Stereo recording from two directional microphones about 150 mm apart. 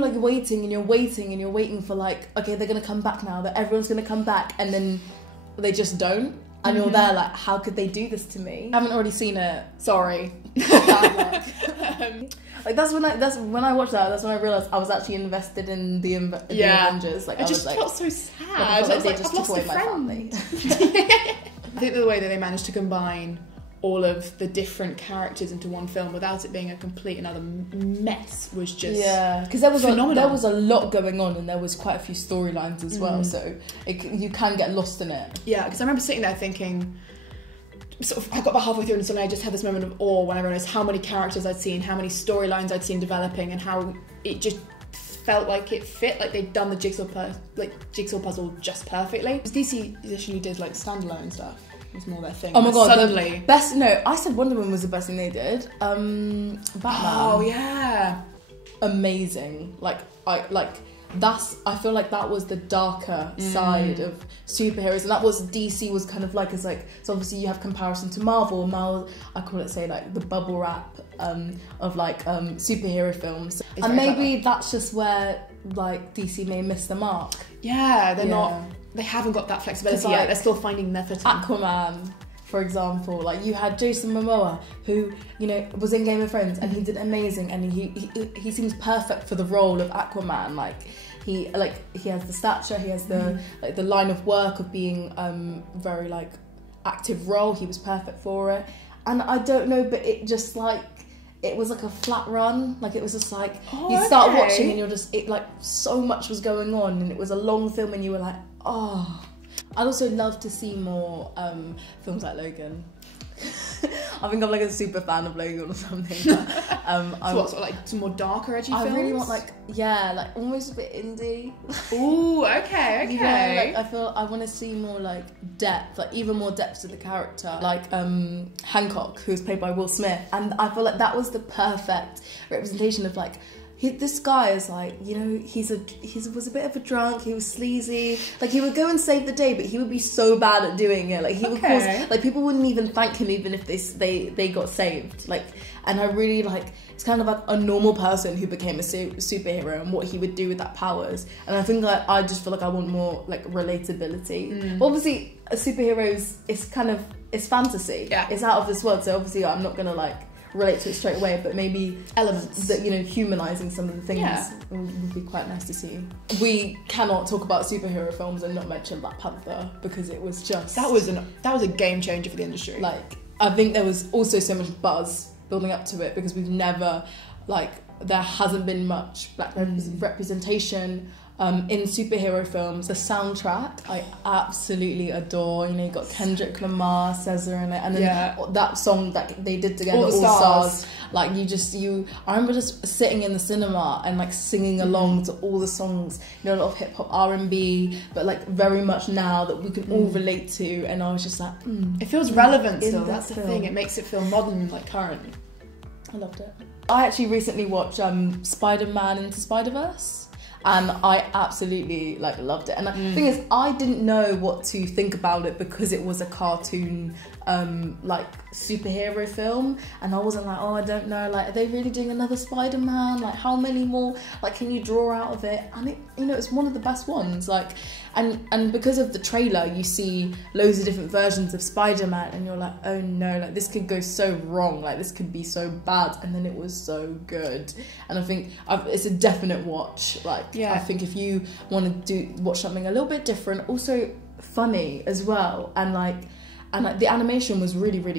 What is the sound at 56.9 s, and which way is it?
Speech, 80° left.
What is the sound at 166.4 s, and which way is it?
Speech, 35° right (ahead or behind).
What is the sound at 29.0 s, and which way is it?
Speech, 35° right (ahead or behind).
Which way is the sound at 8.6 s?
30° right (ahead or behind).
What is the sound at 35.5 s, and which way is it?
Speech, 65° left (ahead or behind).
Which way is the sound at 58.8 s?
30° right (ahead or behind).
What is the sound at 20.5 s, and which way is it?
Speech, 50° left (ahead or behind).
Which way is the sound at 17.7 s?
50° left (ahead or behind).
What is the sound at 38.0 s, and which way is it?
Speech, 60° left (ahead or behind).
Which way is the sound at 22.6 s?
55° left (ahead or behind).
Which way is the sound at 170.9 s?
45° left (ahead or behind).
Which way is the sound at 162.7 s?
20° right (ahead or behind).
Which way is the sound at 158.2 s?
20° right (ahead or behind).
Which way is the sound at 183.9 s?
35° right (ahead or behind).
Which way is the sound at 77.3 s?
70° left (ahead or behind).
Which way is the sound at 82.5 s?
20° right (ahead or behind).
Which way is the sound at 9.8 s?
55° left (ahead or behind).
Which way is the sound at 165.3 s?
25° right (ahead or behind).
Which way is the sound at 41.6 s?
75° left (ahead or behind).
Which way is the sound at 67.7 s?
25° right (ahead or behind).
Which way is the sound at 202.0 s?
55° left (ahead or behind).